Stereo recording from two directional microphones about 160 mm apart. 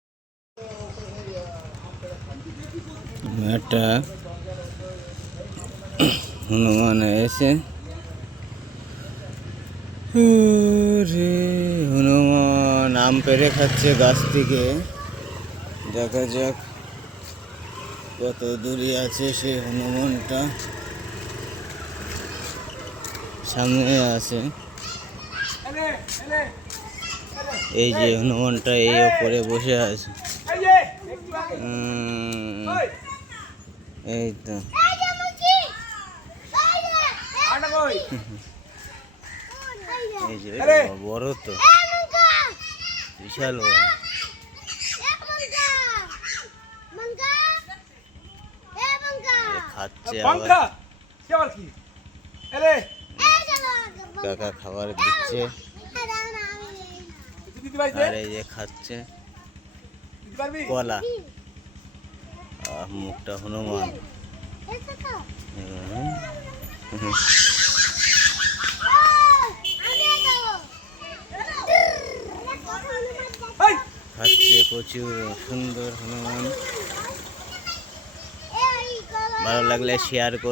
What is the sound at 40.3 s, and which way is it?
Speech, 15° right (ahead or behind).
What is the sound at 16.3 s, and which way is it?
Speech, 20° right (ahead or behind).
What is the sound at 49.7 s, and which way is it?
Speech, 5° right (ahead or behind).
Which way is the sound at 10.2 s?
50° right (ahead or behind).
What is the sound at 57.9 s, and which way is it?
Speech, 5° right (ahead or behind).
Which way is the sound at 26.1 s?
80° left.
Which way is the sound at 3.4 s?
45° right (ahead or behind).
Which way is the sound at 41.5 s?
15° left (ahead or behind).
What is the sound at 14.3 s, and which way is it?
Speech, 50° right (ahead or behind).